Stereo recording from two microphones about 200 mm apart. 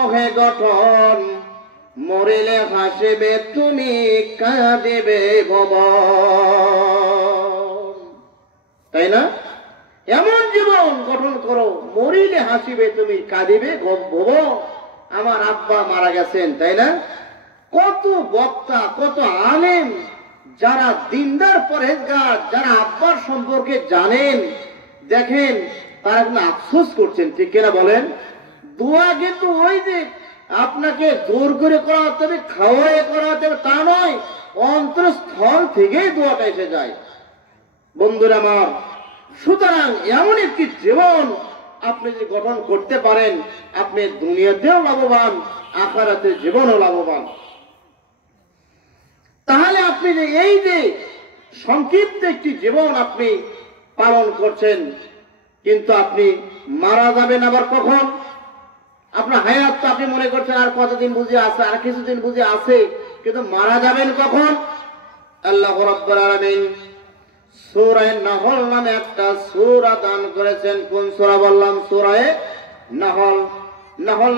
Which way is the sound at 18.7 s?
50° right (ahead or behind).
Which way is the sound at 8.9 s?
50° right (ahead or behind).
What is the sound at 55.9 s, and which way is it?
Speech, 50° right (ahead or behind).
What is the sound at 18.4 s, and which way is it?
Speech, 50° right (ahead or behind).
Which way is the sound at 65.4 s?
50° right (ahead or behind).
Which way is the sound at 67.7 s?
50° right (ahead or behind).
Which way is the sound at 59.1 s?
50° right (ahead or behind).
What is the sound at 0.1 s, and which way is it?
Speech, 50° right (ahead or behind).